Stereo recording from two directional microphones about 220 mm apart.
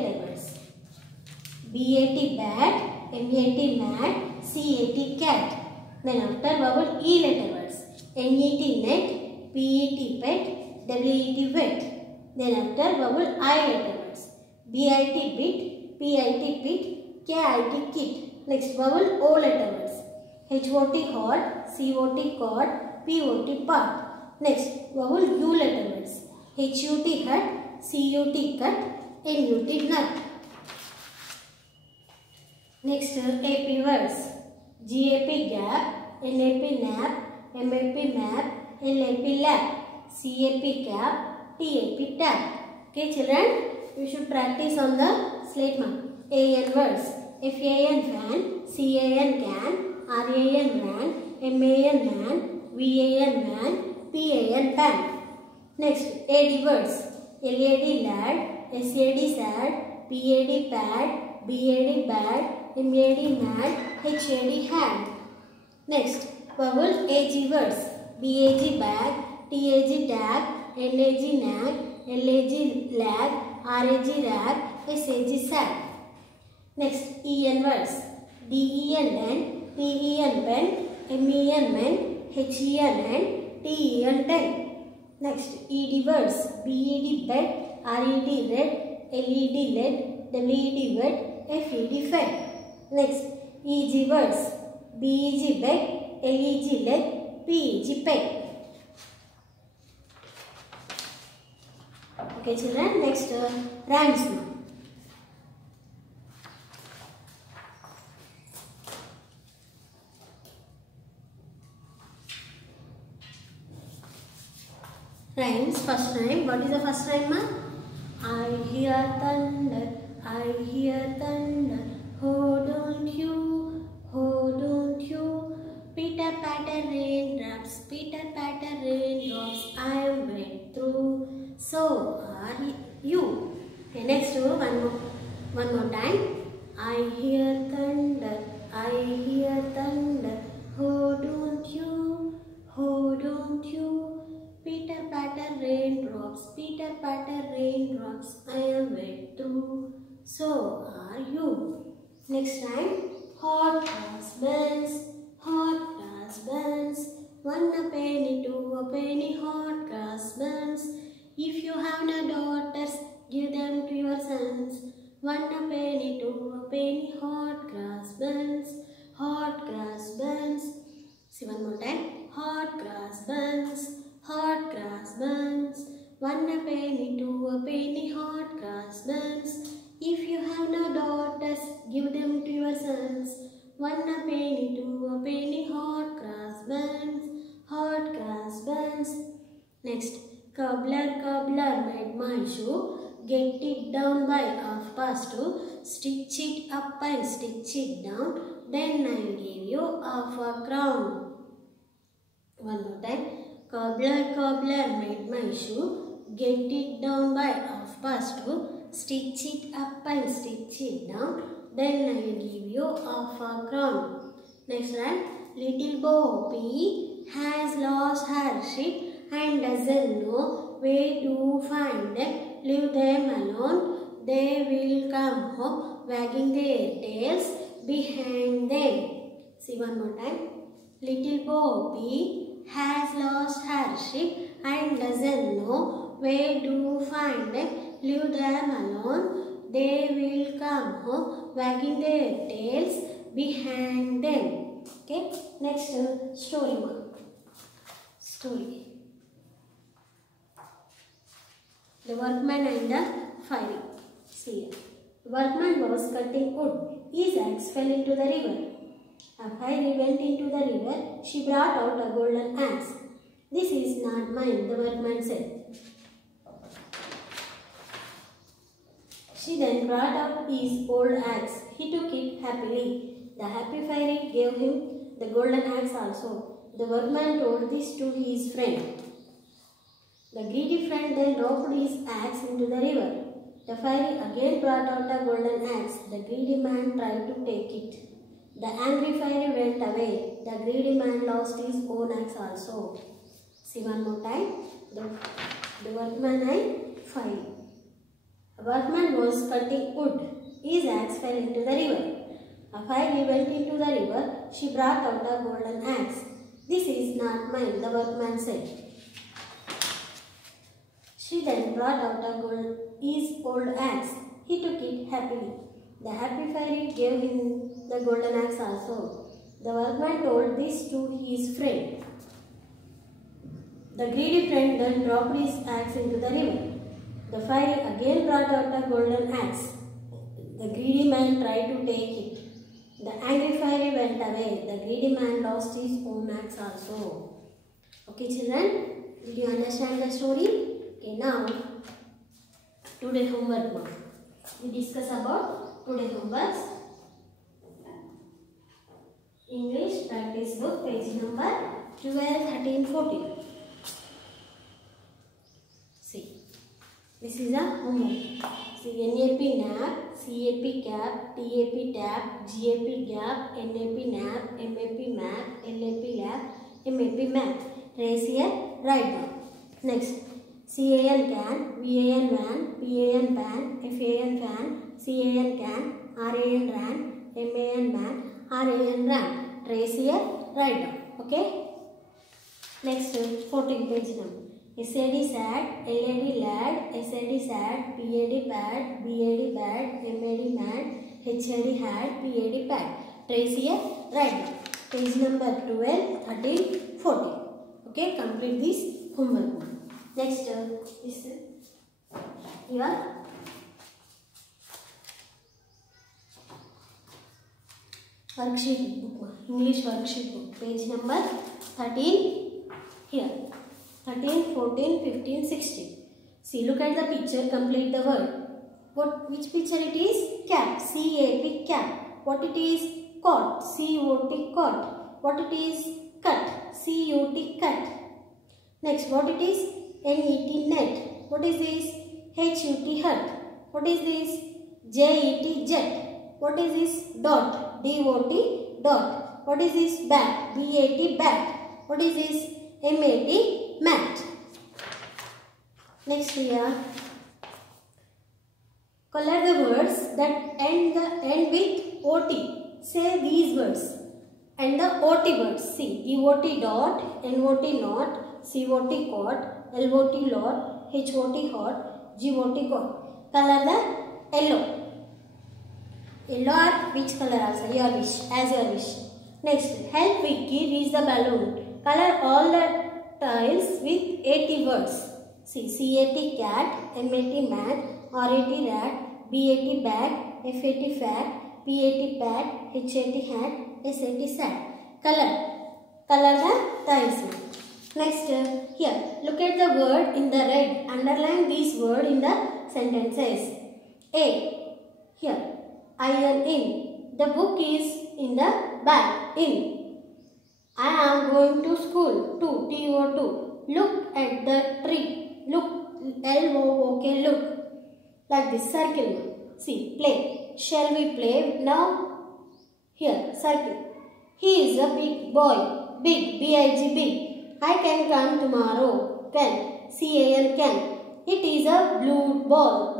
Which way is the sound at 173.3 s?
Centre (ahead or behind).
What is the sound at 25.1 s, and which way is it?
A woman's voice, 15° right (ahead or behind).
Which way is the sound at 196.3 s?
Centre (ahead or behind).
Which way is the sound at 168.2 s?
5° right (ahead or behind).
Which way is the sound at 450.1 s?
15° right (ahead or behind).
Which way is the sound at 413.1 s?
5° left (ahead or behind).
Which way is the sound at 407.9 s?
10° right (ahead or behind).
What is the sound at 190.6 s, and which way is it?
A woman's voice, 5° right (ahead or behind).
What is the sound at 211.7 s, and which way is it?
Child singing, 5° right (ahead or behind).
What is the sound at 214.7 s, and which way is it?
A woman's voice, 10° right (ahead or behind).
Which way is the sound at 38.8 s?
10° right (ahead or behind).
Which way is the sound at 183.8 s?
5° right (ahead or behind).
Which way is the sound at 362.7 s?
Centre (ahead or behind).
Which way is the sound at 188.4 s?
Centre (ahead or behind).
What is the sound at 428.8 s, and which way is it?
A child's voice, 15° right (ahead or behind).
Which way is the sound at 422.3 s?
15° right (ahead or behind).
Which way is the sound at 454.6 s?
10° right (ahead or behind).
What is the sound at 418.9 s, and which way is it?
A woman's voice, 15° right (ahead or behind).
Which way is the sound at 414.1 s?
10° right (ahead or behind).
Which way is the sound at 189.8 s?
Centre (ahead or behind).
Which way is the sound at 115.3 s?
Centre (ahead or behind).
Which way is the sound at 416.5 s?
10° right (ahead or behind).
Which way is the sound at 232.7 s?
Centre (ahead or behind).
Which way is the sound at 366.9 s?
5° right (ahead or behind).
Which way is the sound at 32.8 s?
10° right (ahead or behind).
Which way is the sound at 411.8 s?
Centre (ahead or behind).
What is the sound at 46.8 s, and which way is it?
A woman's voice, 15° right (ahead or behind).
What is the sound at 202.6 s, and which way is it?
A woman's voice, centre (ahead or behind).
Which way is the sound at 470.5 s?
10° right (ahead or behind).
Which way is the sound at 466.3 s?
15° right (ahead or behind).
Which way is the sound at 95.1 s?
10° right (ahead or behind).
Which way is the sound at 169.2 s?
5° right (ahead or behind).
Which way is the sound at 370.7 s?
10° right (ahead or behind).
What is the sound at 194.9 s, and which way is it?
A woman's voice, 5° right (ahead or behind).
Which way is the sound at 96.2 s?
10° right (ahead or behind).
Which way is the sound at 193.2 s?
10° right (ahead or behind).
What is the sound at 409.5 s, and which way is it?
A woman's voice, 5° right (ahead or behind).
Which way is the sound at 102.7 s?
15° right (ahead or behind).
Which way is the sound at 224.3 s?
Centre (ahead or behind).